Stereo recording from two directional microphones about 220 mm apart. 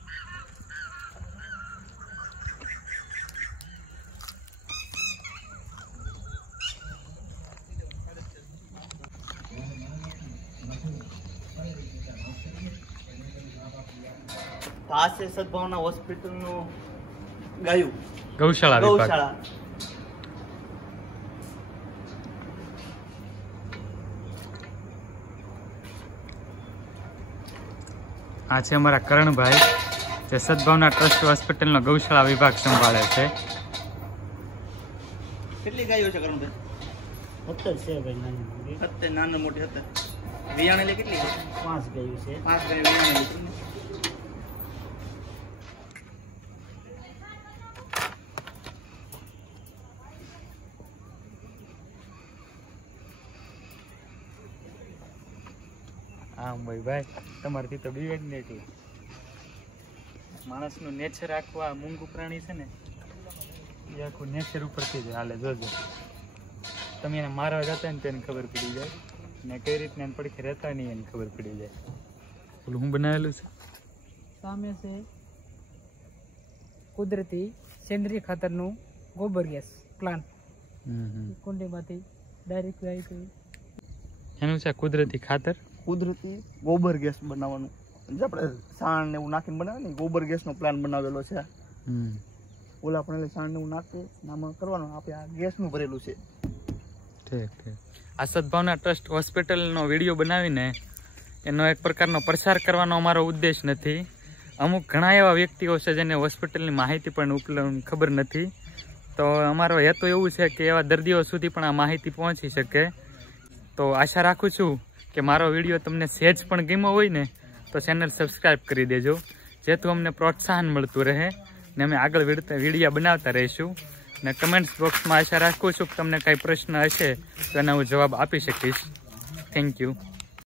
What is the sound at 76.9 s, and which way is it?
A man's voice, 10° left (ahead or behind).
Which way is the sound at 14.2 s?
Centre (ahead or behind).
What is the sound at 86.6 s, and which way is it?
Speech, 10° left (ahead or behind).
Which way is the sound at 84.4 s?
Centre (ahead or behind).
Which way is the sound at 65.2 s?
5° right (ahead or behind).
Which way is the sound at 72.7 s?
5° left (ahead or behind).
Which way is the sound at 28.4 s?
15° left (ahead or behind).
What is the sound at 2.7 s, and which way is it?
Squawk, 35° right (ahead or behind).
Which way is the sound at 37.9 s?
5° left (ahead or behind).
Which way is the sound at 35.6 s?
35° left (ahead or behind).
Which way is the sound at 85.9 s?
25° left (ahead or behind).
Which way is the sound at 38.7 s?
45° left (ahead or behind).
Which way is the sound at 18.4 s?
5° left (ahead or behind).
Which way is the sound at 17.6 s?
5° right (ahead or behind).